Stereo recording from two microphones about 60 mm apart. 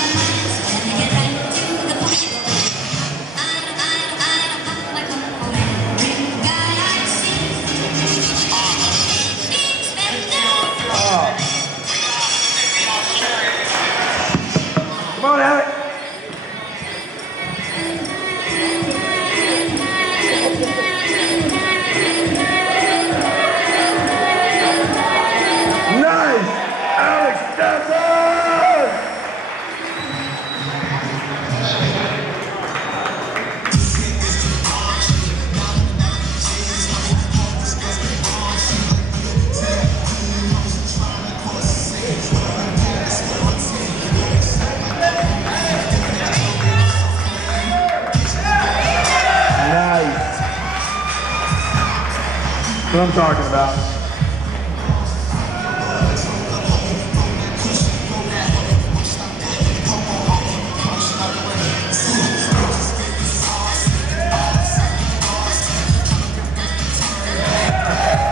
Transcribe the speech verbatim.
Come on, Alec. Nice! Alex Stanton! That's what I'm talking about.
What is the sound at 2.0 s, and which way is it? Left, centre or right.
Music, centre.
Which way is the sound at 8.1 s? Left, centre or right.
Right.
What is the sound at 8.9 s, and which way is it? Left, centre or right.
Music, centre.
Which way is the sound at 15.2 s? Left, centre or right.
Centre.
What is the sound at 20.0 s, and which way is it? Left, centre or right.
Music, centre.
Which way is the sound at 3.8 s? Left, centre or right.
Centre.